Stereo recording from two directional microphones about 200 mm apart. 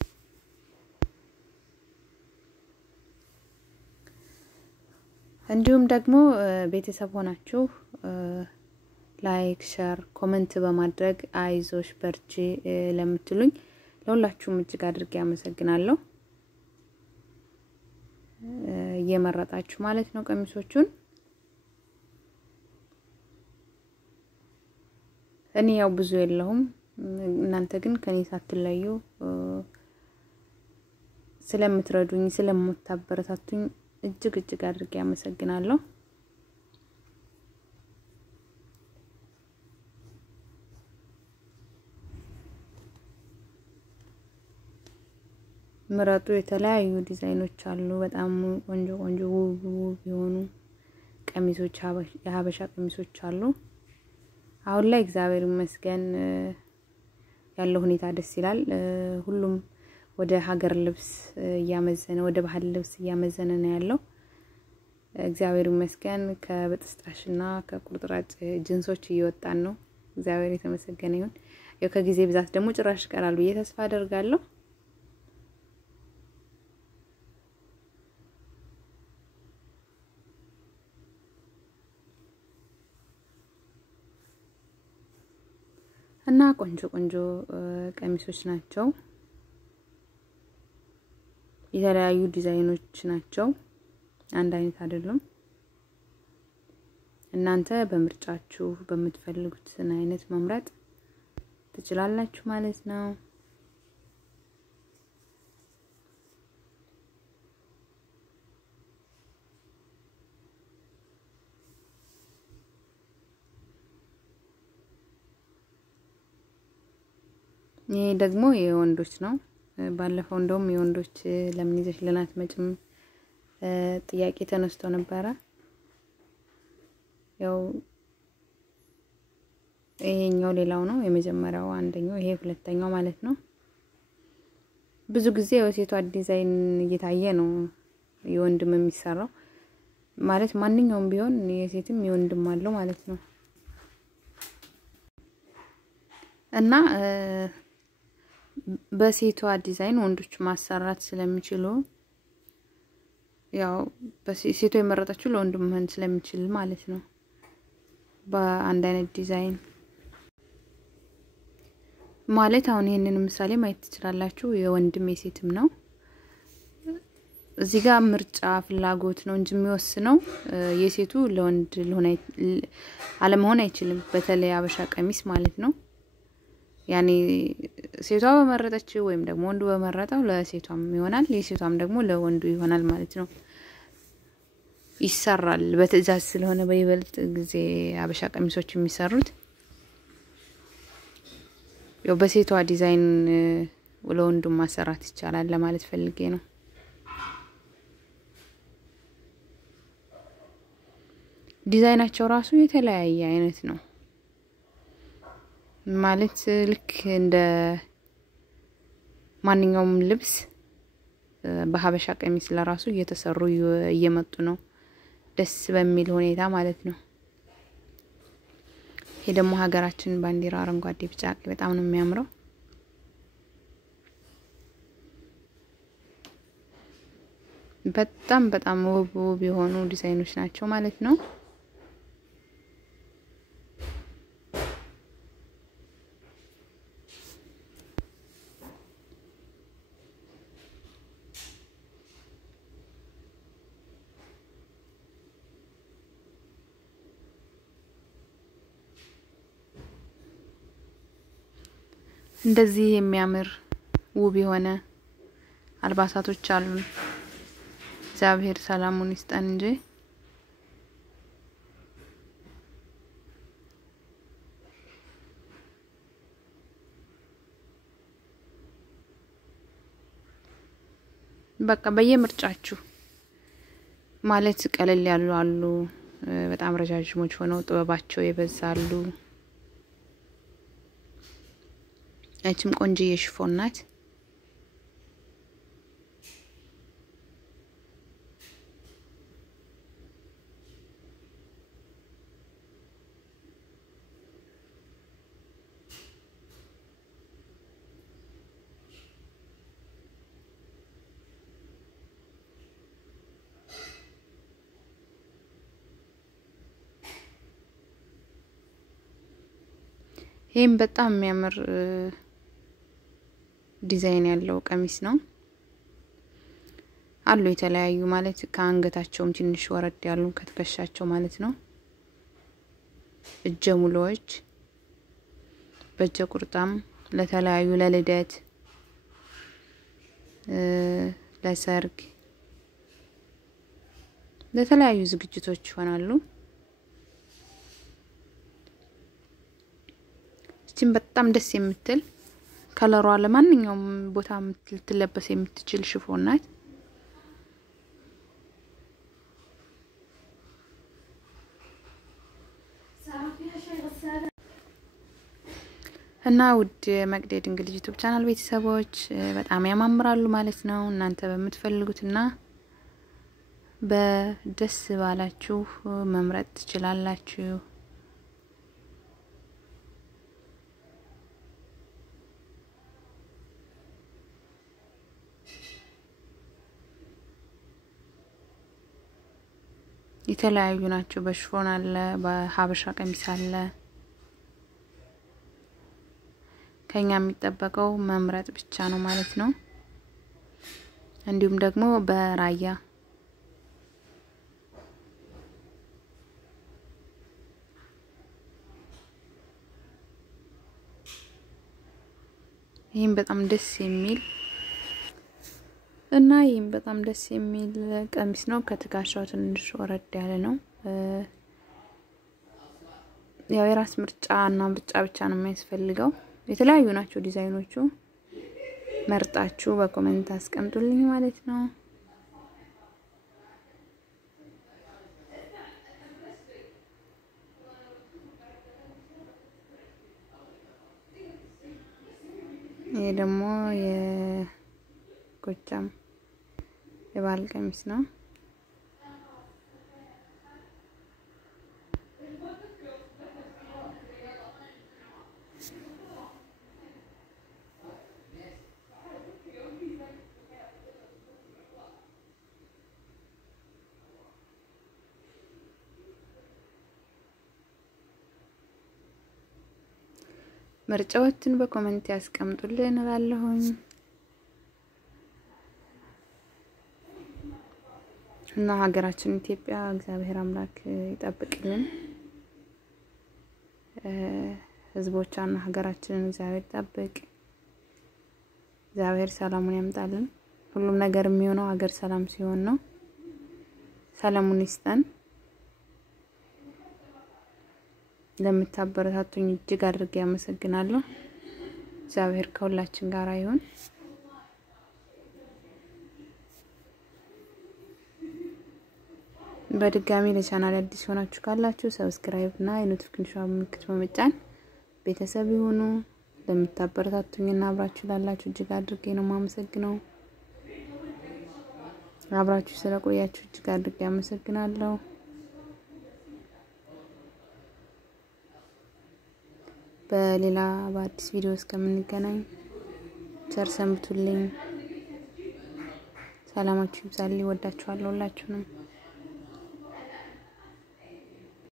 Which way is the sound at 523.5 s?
15° right (ahead or behind).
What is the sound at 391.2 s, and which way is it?
A woman's voice, 10° right (ahead or behind).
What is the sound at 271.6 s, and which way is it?
A woman's voice, 5° right (ahead or behind).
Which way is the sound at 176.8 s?
5° right (ahead or behind).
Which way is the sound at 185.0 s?
Centre (ahead or behind).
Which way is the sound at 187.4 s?
10° right (ahead or behind).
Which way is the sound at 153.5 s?
5° right (ahead or behind).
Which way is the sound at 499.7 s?
10° right (ahead or behind).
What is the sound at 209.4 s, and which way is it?
Speech, 10° right (ahead or behind).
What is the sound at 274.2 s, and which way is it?
Speech, centre (ahead or behind).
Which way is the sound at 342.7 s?
10° right (ahead or behind).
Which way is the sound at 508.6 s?
15° right (ahead or behind).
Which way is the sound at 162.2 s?
5° right (ahead or behind).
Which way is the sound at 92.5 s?
10° right (ahead or behind).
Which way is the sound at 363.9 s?
10° right (ahead or behind).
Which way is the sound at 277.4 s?
10° right (ahead or behind).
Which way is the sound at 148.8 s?
10° right (ahead or behind).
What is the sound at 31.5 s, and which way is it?
Speech, 10° right (ahead or behind).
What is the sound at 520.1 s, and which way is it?
Speech, 15° right (ahead or behind).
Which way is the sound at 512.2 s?
20° right (ahead or behind).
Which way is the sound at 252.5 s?
Centre (ahead or behind).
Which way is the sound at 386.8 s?
10° right (ahead or behind).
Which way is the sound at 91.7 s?
10° right (ahead or behind).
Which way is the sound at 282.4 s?
10° right (ahead or behind).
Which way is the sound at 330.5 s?
10° right (ahead or behind).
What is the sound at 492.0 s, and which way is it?
Speech, 10° right (ahead or behind).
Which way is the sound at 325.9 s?
10° right (ahead or behind).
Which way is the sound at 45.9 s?
10° right (ahead or behind).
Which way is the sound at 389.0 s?
20° right (ahead or behind).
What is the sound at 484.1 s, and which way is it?
Speech, 10° right (ahead or behind).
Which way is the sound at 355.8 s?
5° right (ahead or behind).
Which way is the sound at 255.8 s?
5° right (ahead or behind).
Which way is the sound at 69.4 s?
5° right (ahead or behind).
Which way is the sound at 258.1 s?
5° right (ahead or behind).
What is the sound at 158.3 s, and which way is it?
Speech, 10° right (ahead or behind).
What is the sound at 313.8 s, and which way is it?
A woman's voice, 10° right (ahead or behind).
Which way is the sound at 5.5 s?
5° right (ahead or behind).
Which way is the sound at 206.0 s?
10° right (ahead or behind).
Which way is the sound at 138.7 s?
10° right (ahead or behind).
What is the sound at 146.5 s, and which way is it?
Speech, 10° right (ahead or behind).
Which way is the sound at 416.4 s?
10° right (ahead or behind).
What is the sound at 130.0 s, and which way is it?
Speech, 10° right (ahead or behind).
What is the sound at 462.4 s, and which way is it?
Speech, 10° right (ahead or behind).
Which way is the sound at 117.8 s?
5° right (ahead or behind).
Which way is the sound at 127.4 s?
10° right (ahead or behind).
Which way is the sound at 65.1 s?
10° right (ahead or behind).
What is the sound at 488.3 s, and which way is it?
Speech, 10° right (ahead or behind).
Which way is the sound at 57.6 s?
10° right (ahead or behind).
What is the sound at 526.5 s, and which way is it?
Speech, 20° right (ahead or behind).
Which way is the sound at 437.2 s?
10° right (ahead or behind).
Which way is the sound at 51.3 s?
10° right (ahead or behind).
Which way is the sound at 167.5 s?
10° right (ahead or behind).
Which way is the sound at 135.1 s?
5° right (ahead or behind).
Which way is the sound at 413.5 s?
10° right (ahead or behind).